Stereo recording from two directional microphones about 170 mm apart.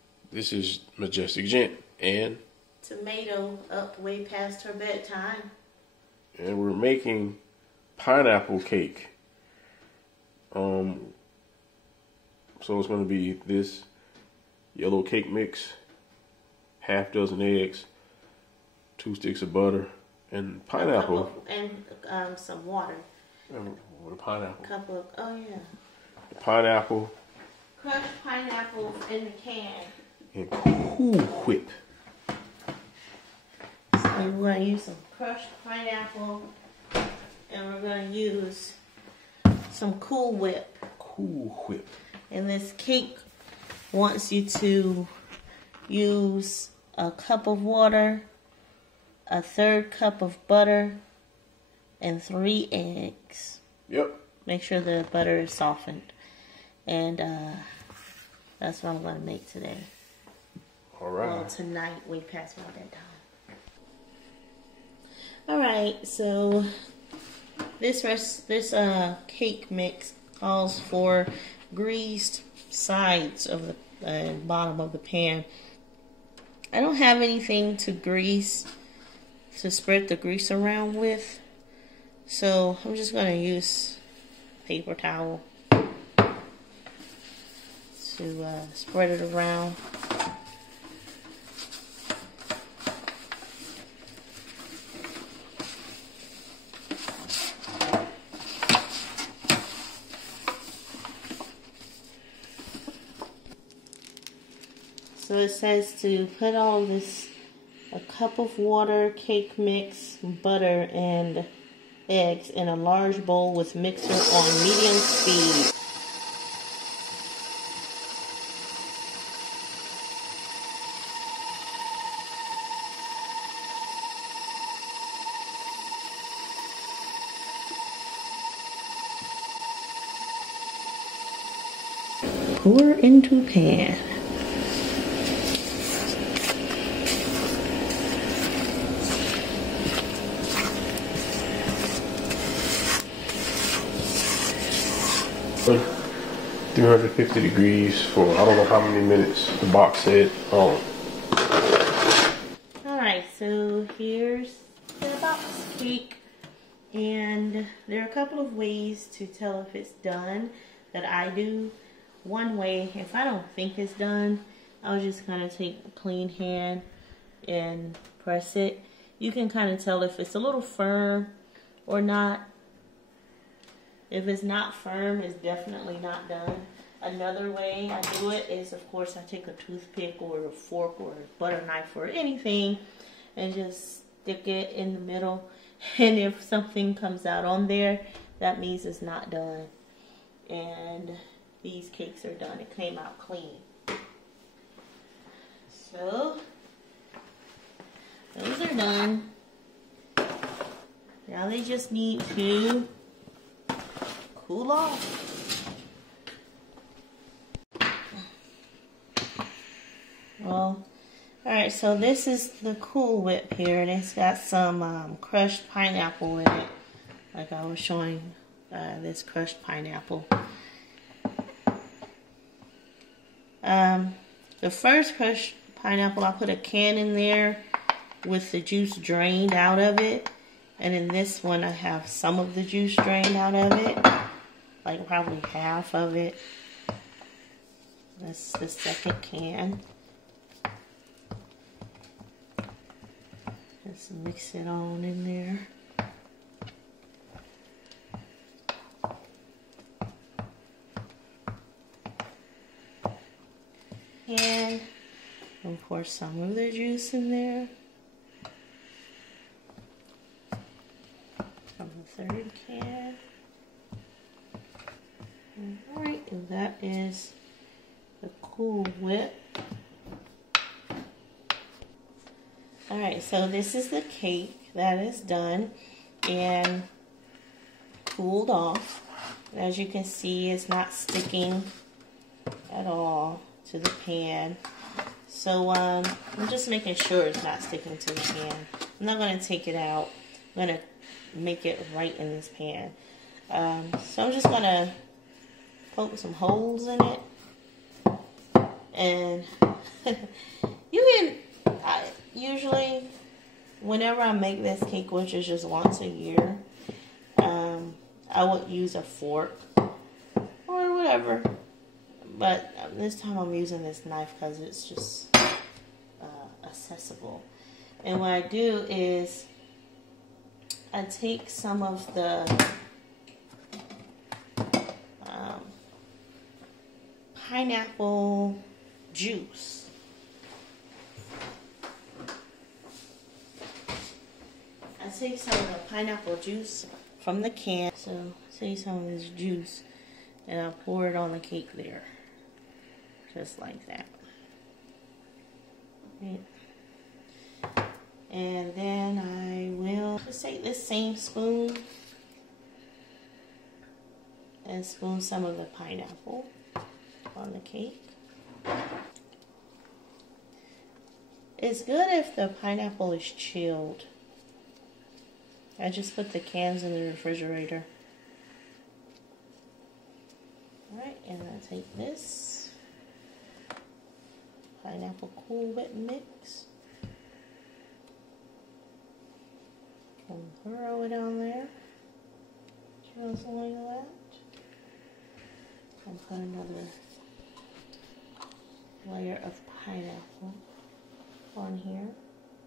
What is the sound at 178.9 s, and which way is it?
Speech, 40° right (ahead or behind).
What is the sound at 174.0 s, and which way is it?
Speech, 40° right (ahead or behind).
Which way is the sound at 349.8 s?
45° right (ahead or behind).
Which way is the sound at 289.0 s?
45° right (ahead or behind).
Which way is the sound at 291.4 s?
45° right (ahead or behind).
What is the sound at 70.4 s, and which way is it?
Speech, 50° right (ahead or behind).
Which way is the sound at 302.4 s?
40° right (ahead or behind).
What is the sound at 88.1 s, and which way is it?
Speech, 35° right (ahead or behind).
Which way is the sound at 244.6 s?
50° right (ahead or behind).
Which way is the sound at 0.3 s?
15° left (ahead or behind).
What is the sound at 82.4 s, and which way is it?
Speech, 45° right (ahead or behind).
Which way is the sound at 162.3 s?
45° right (ahead or behind).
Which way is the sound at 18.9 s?
15° left (ahead or behind).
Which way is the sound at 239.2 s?
50° right (ahead or behind).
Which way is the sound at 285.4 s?
40° right (ahead or behind).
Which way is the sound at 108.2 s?
45° left (ahead or behind).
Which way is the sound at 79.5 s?
50° right (ahead or behind).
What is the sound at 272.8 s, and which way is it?
Speech, 45° right (ahead or behind).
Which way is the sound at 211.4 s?
50° right (ahead or behind).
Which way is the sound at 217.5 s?
50° right (ahead or behind).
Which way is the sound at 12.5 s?
15° left (ahead or behind).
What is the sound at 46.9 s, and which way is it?
Speech, 55° left (ahead or behind).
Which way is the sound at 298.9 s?
40° right (ahead or behind).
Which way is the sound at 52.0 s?
60° left (ahead or behind).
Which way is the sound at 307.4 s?
45° right (ahead or behind).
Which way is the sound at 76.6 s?
55° right (ahead or behind).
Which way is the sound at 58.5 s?
55° left (ahead or behind).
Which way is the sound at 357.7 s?
50° right (ahead or behind).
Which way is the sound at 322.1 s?
45° right (ahead or behind).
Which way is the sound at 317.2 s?
45° right (ahead or behind).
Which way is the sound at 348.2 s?
45° right (ahead or behind).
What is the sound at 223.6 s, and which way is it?
A woman's voice, 55° right (ahead or behind).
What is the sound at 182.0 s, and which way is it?
A woman's voice, 35° right (ahead or behind).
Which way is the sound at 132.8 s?
50° right (ahead or behind).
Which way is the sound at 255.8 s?
50° right (ahead or behind).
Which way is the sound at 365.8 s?
45° right (ahead or behind).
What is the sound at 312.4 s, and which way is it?
Speech, 45° right (ahead or behind).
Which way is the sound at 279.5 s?
45° right (ahead or behind).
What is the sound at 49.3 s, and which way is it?
Speech, 60° left (ahead or behind).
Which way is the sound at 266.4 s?
50° right (ahead or behind).